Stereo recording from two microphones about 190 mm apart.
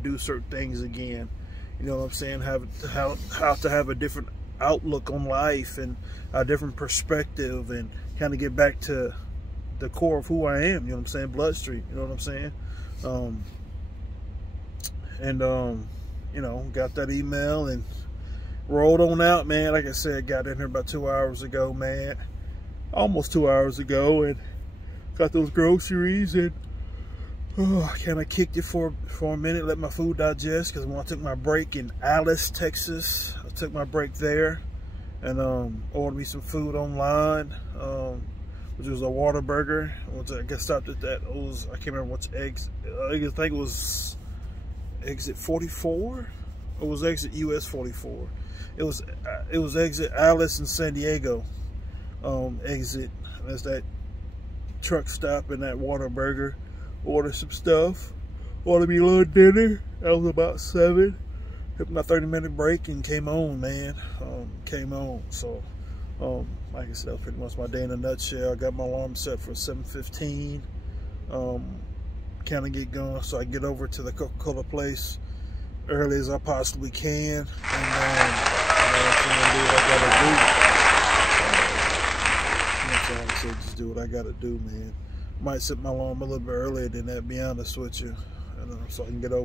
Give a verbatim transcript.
do certain things again. You know what I'm saying? Have how how to have a different outlook on life and a different perspective, and kind of get back to the core of who I am. You know what I'm saying? Blood Street. You know what I'm saying? Um, and um, you know, got that email and rolled on out, man. Like I said, got in here about two hours ago, man. Almost two hours ago, and got those groceries, and oh, kind of kicked it for for a minute, let my food digest, because when I took my break in Alice, Texas, I took my break there, and um, ordered me some food online, um, which was a Whataburger. Which I guess stopped at that. It was, I can't remember which eggs. I think it was exit forty-four. It was exit U S forty-four. It was it was exit Alice in San Diego. Um, exit. There's that truck stop and that Whataburger. Order some stuff. Ordered me a little dinner. That was about seven. Took my thirty minute break and came on, man. Um, came on. So, um, like I said, that was pretty much my day in a nutshell. I got my alarm set for seven fifteen. Um, kind of get going so I get over to the Coca-Cola place early as I possibly can. And um, that's what I gotta do. That's all I said, just do what I gotta do, man. Might set my alarm a little bit earlier than that, be honest with you, and, uh, so I can get over.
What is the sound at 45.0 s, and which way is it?
Speech, 15° left (ahead or behind).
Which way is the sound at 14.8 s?
15° left (ahead or behind).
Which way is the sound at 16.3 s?
15° left (ahead or behind).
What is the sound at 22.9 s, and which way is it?
Speech, 15° left (ahead or behind).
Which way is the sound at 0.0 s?
15° left (ahead or behind).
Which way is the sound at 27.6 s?
15° left (ahead or behind).